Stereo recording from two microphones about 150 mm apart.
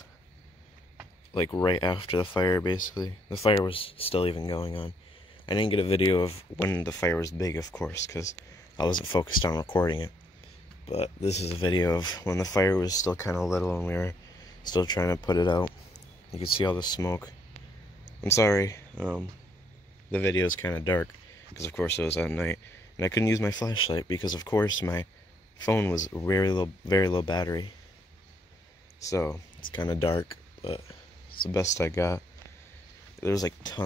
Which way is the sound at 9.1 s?
30° left (ahead or behind).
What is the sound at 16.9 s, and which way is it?
Speech, 20° left (ahead or behind).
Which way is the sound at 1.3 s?
30° left (ahead or behind).